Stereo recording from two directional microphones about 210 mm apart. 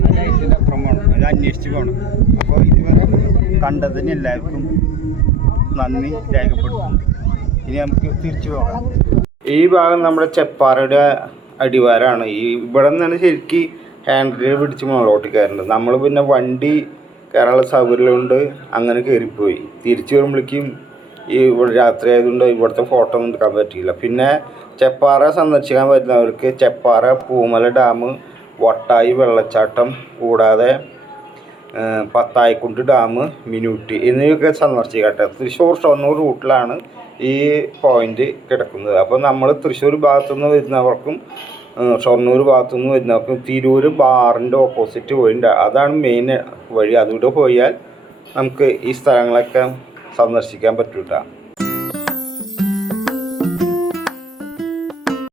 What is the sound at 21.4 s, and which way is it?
Speech, 5° left (ahead or behind).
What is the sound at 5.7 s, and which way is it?
Speech, centre (ahead or behind).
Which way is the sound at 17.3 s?
5° left (ahead or behind).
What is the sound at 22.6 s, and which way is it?
A man's voice, 5° left (ahead or behind).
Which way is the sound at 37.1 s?
20° right (ahead or behind).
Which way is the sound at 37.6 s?
5° left (ahead or behind).